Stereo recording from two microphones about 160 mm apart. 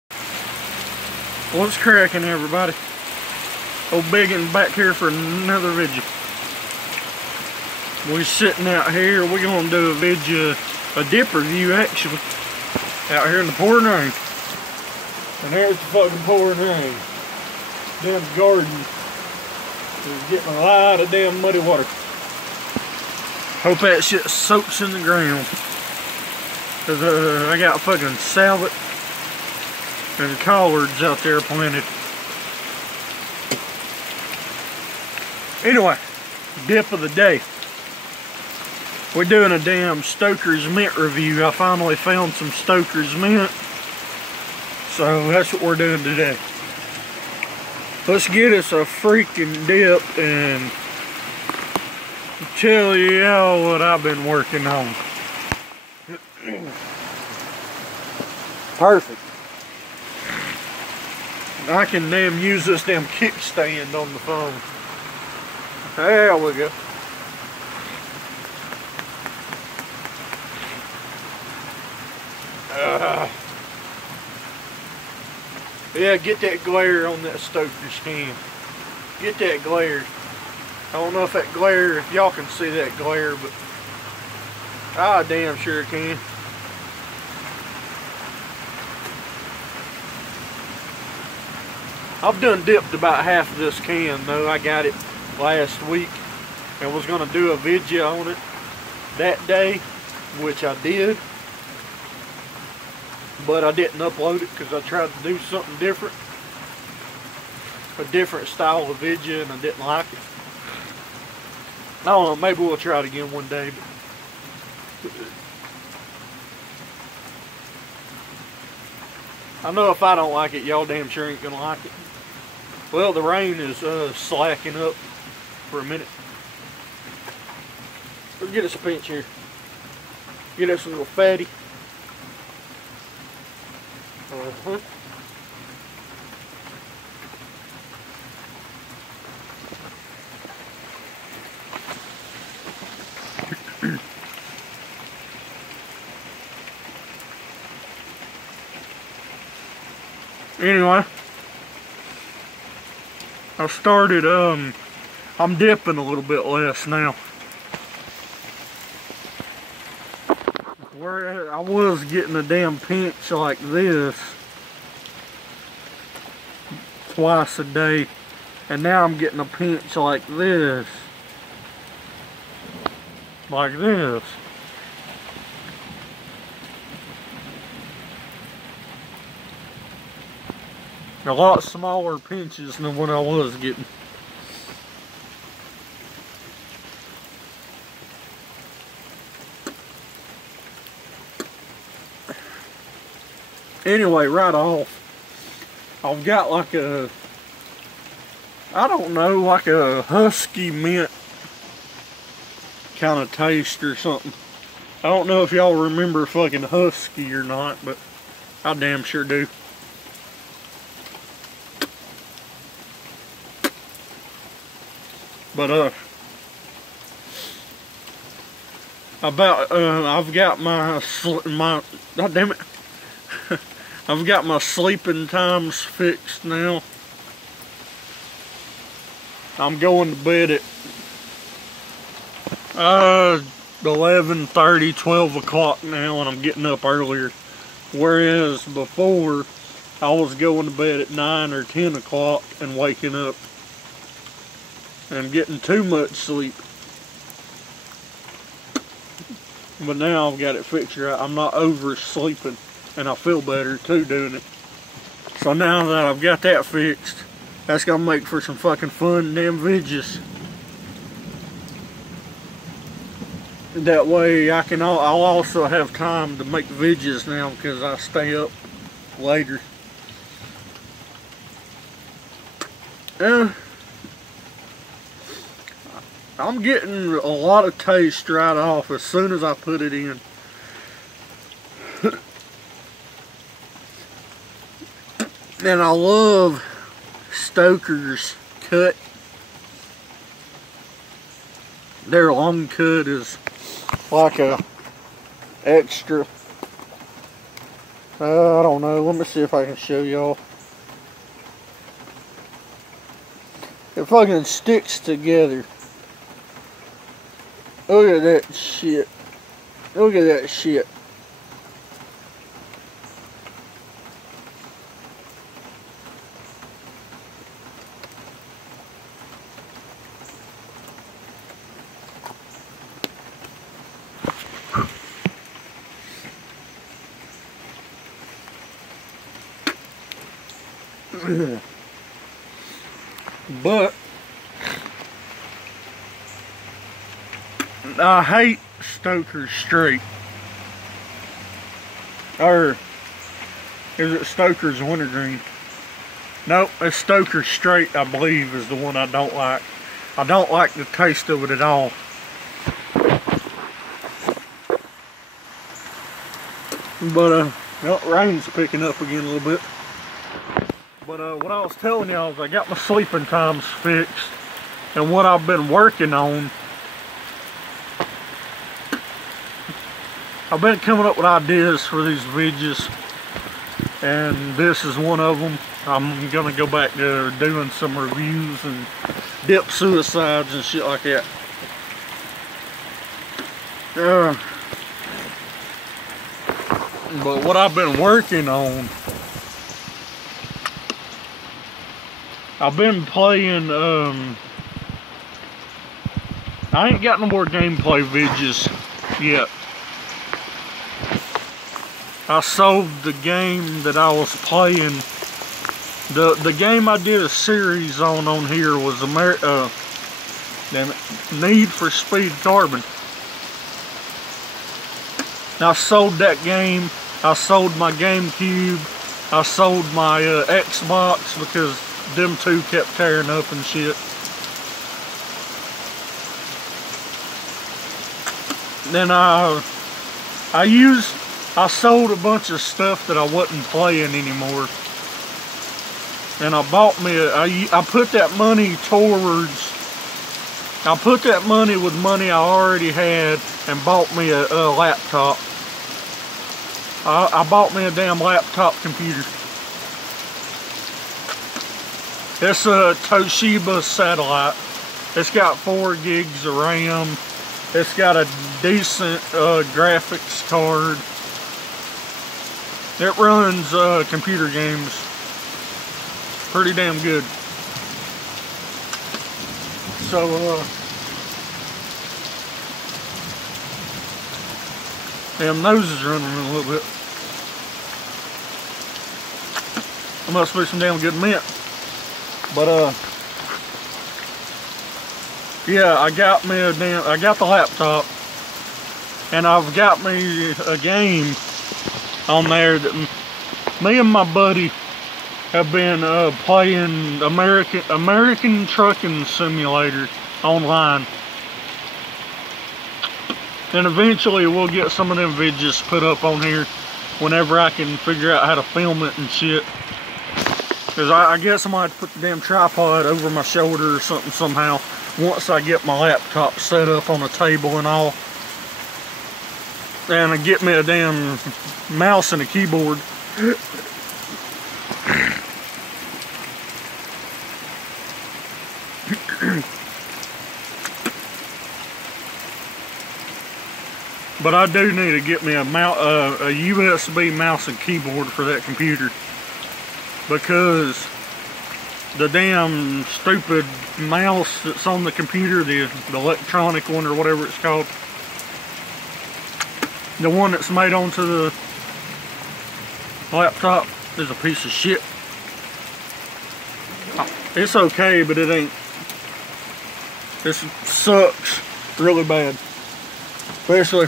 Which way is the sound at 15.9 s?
50° left (ahead or behind).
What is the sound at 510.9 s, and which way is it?
Speech, 5° right (ahead or behind).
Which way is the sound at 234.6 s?
5° right (ahead or behind).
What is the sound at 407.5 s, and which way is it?
Speech, 5° left (ahead or behind).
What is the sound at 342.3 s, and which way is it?
Speech, 15° left (ahead or behind).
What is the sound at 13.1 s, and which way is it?
Speech, centre (ahead or behind).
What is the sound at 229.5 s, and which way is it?
Speech, 15° left (ahead or behind).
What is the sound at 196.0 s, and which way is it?
Speech, 5° left (ahead or behind).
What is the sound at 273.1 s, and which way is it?
Speech, 10° right (ahead or behind).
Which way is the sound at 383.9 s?
Centre (ahead or behind).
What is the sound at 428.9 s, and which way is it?
Speech, 5° left (ahead or behind).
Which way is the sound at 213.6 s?
Centre (ahead or behind).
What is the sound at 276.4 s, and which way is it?
Speech, 5° right (ahead or behind).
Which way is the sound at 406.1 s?
20° left (ahead or behind).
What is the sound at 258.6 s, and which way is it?
Speech, 10° right (ahead or behind).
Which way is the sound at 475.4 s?
Centre (ahead or behind).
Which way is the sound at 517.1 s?
10° right (ahead or behind).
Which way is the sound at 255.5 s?
5° right (ahead or behind).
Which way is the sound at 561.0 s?
10° right (ahead or behind).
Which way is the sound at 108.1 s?
10° right (ahead or behind).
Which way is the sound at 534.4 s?
Centre (ahead or behind).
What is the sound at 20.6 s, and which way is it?
Speech, 50° left (ahead or behind).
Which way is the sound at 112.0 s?
10° right (ahead or behind).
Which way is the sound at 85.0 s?
5° right (ahead or behind).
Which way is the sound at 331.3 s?
Centre (ahead or behind).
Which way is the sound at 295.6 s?
Centre (ahead or behind).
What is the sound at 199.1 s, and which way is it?
Speech, 15° left (ahead or behind).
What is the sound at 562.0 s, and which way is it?
Speech, 10° left (ahead or behind).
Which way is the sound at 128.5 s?
Centre (ahead or behind).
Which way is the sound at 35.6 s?
10° right (ahead or behind).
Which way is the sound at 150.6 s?
Centre (ahead or behind).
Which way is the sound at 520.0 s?
Centre (ahead or behind).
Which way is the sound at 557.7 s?
5° left (ahead or behind).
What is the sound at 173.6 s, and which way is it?
Speech, 10° left (ahead or behind).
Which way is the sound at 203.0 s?
5° left (ahead or behind).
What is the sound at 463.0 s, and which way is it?
Speech, centre (ahead or behind).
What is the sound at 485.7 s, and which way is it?
Speech, 10° left (ahead or behind).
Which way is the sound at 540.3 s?
5° right (ahead or behind).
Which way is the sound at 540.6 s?
Centre (ahead or behind).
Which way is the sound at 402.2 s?
Centre (ahead or behind).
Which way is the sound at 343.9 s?
10° left (ahead or behind).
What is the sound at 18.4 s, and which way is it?
Speech, 40° left (ahead or behind).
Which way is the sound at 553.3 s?
Centre (ahead or behind).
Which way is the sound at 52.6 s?
10° right (ahead or behind).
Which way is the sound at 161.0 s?
Centre (ahead or behind).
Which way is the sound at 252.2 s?
15° right (ahead or behind).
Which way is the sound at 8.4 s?
Centre (ahead or behind).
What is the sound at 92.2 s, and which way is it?
Speech, centre (ahead or behind).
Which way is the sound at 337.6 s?
5° left (ahead or behind).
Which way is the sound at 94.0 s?
5° right (ahead or behind).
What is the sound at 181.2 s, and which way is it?
Speech, 5° left (ahead or behind).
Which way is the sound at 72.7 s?
5° right (ahead or behind).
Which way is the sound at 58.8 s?
5° right (ahead or behind).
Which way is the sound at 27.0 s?
Centre (ahead or behind).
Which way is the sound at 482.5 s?
20° left (ahead or behind).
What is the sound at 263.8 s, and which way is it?
Speech, 5° left (ahead or behind).